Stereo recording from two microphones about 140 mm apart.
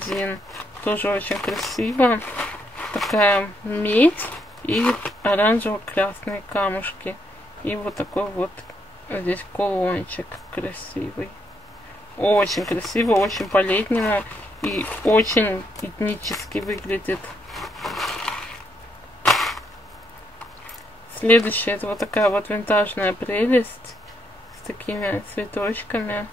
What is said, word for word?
Один тоже очень красиво. Такая медь и оранжево-красные камушки. И вот такой вот здесь кулончик красивый. Очень красиво, очень по-летнему и очень этнически выглядит. Следующая, это вот такая вот винтажная прелесть с такими цветочками.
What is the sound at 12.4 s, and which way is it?
Speech, centre (ahead or behind).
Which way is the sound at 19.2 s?
Centre (ahead or behind).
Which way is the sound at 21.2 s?
10° left (ahead or behind).